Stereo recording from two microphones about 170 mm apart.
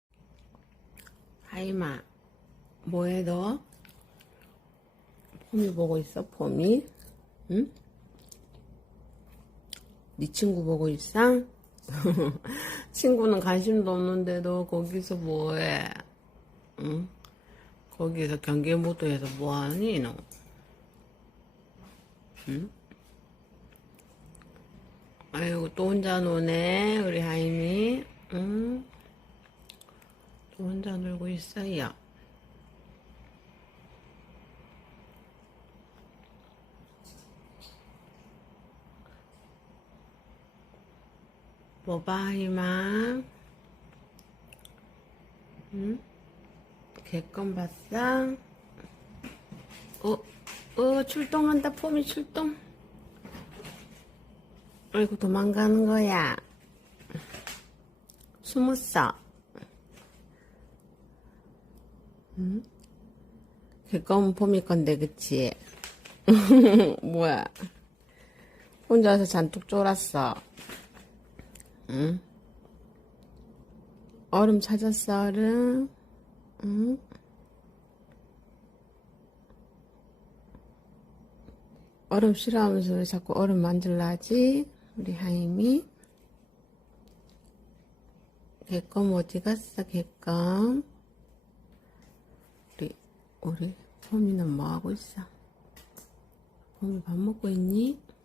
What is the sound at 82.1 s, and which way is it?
Speech, 5° left (ahead or behind).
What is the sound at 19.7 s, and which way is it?
Speech, centre (ahead or behind).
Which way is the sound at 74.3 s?
Centre (ahead or behind).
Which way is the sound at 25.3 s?
5° left (ahead or behind).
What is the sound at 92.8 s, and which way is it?
Speech, 20° left (ahead or behind).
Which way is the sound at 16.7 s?
Centre (ahead or behind).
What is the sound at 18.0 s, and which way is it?
Speech, 5° left (ahead or behind).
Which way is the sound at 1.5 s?
Centre (ahead or behind).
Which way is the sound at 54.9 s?
10° left (ahead or behind).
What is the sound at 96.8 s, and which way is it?
Speech, 30° left (ahead or behind).